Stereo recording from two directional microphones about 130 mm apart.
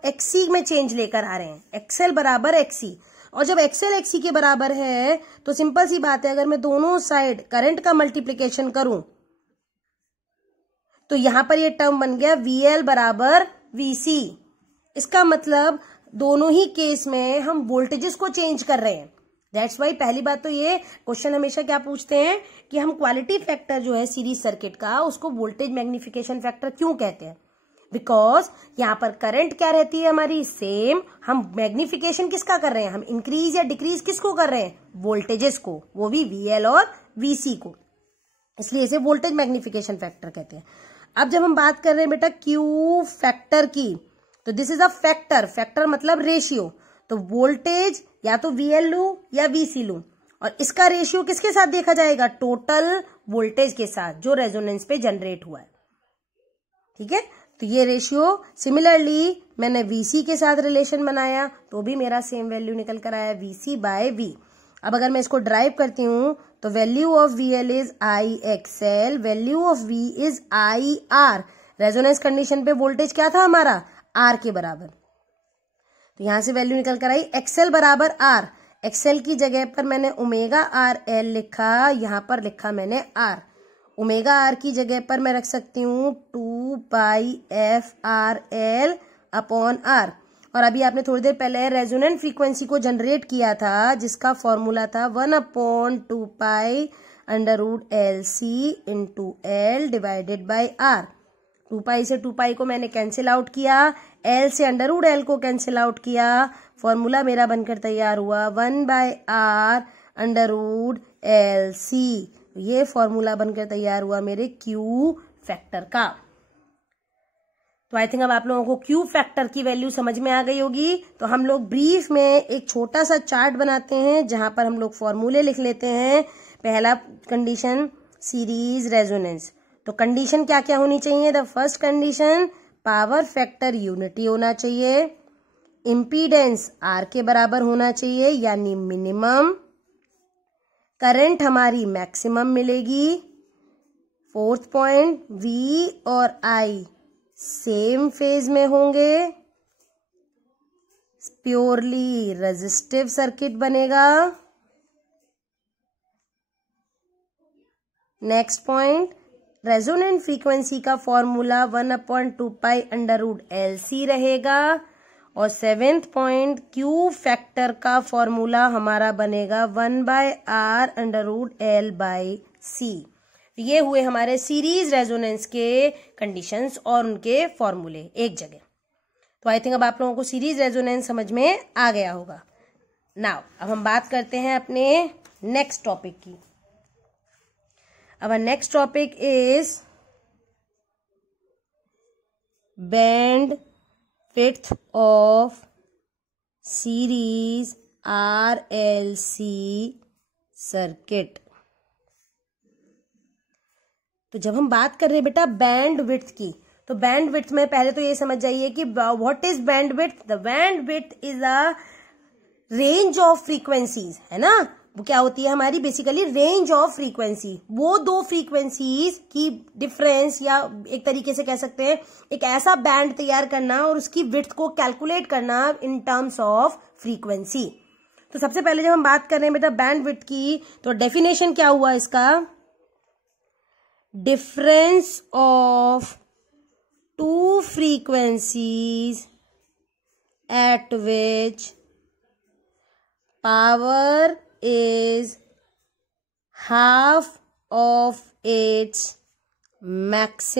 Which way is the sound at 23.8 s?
40° right (ahead or behind).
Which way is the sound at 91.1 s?
20° right (ahead or behind).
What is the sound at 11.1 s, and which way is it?
A woman's voice, 25° right (ahead or behind).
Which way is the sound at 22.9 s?
30° right (ahead or behind).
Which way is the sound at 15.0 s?
35° right (ahead or behind).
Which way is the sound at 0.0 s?
20° right (ahead or behind).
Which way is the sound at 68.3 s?
25° right (ahead or behind).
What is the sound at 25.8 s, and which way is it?
A woman's voice, 15° right (ahead or behind).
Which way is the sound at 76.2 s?
30° right (ahead or behind).